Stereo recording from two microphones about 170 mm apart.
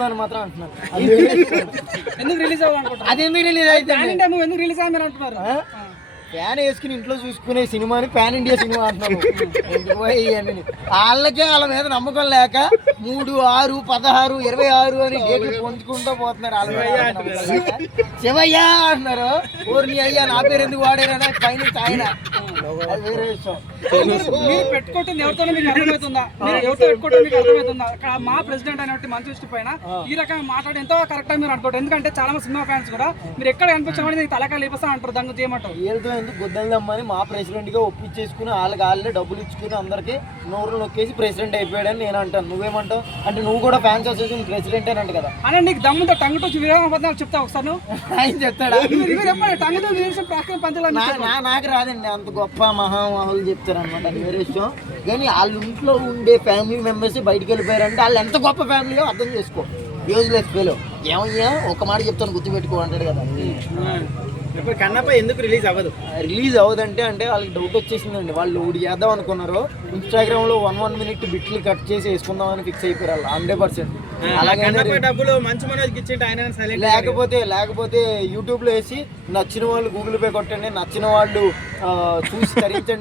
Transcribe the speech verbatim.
మాత్రం అంటున్నారు. ఎందుకు రిలీజ్ అవ్వాలనుకుంటున్నారు? అది ఎందుకు రిలీజ్ అయితే ఎందుకు రిలీజ్ అవ్వమని అంటున్నారు? ఫ్యాన్ వేసుకుని ఇంట్లో చూసుకునే సినిమాని ప్యాన్ ఇండియా సినిమా అంటున్నాము. వాళ్ళకే వాళ్ళ మీద నమ్మకం లేక మూడు ఆరు పదహారు ఇరవై ఆరు అని డేట్లు పొందుకుంటూ పోతున్నారు. వాళ్ళ శివయ్య అంటున్నారు. ఊరిని అయ్యా నా పేరు ఎందుకు వాడారని పైన ఆయన అది వేరే విషయం. మీరు పెట్టుకుంటుంది ఎవరితో మీకు అర్థమవుతుందా? మీరు ఎవరితో పెట్టుకుంటే మీకు అర్థమవుతుందా? మా ప్రెసిడెంట్ అనేటువంటి మంచి పైన ఈ రకంగా మాట్లాడి ఎంతో కరెక్ట్ మీరు అనుకోండి. ఎందుకంటే చాలా మంది సినిమా ఫ్యాన్స్ కూడా మీరు ఎక్కడ కనిపించమని తలకాయ లేపిస్తా అంటారు. దాన్ని చేయమంటారు. వీళ్ళతో ఎందుకు గుద్దలమ్మని మా ప్రెసిడెంట్ గా ఒప్పించేసుకుని వాళ్ళకి వాళ్ళే డబ్బులు ఇచ్చుకుని అందరికి నోరు నొక్కేసి ప్రెసిడెంట్ అయిపోయాడని నేను అంటాను. నువ్వేమంటావు? అంటే నువ్వు కూడా ఫ్యాన్స్ అసోసియేషన్ ప్రెసిడెంట్ అని అంట కదా. అని నీకు దమ్ముంటే టంగుతో విరామ చెప్తా ఒకసారి ఆయన చెప్తాడా? నాకు రాదండి అంత గొప్ప మహామహులు చెప్తారు అనమాట. అది వేరే విషయం. కానీ వాళ్ళ ఇంట్లో ఉండే ఫ్యామిలీ మెంబర్స్ బయటికి వెళ్ళిపోయారంటే వాళ్ళు ఎంత గొప్ప ఫ్యామిలీయో అర్థం చేసుకో. యూజ్లెస్ ఫెలో ఏమయ్యా ఒక మాట చెప్తాను గుర్తుపెట్టుకో అంటాడు కదా. ఇప్పుడు కన్నప్ప ఎందుకు రిలీజ్ అవ్వదు? రిలీజ్ అవ్వదంటే అంటే వాళ్ళకి డౌట్ వచ్చేసిందండి. వాళ్ళు ఊడి చేద్దాం అనుకున్నారు. ఇన్స్టాగ్రామ్ లో వన్ వన్ మినిట్ బిట్లు కట్ చేసి వేసుకుందామని ఫిక్స్ అయిపోయారు వాళ్ళు హండ్రెడ్ పర్సెంట్. అలాగే డబ్బులు మంచి మనోజ్కి ఇచ్చేట ఆయన లేకపోతే లేకపోతే యూట్యూబ్ లో వేసి నచ్చిన వాళ్ళు గూగుల్ పే కొట్టండి, నచ్చిన వాళ్ళు చూసి తరించండి.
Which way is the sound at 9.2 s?
80° left.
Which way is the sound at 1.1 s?
90° left.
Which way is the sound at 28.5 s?
70° left (ahead or behind).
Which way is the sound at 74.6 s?
90° left.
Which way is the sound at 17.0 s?
90° left.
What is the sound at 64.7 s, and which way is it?
Speech, 85° left.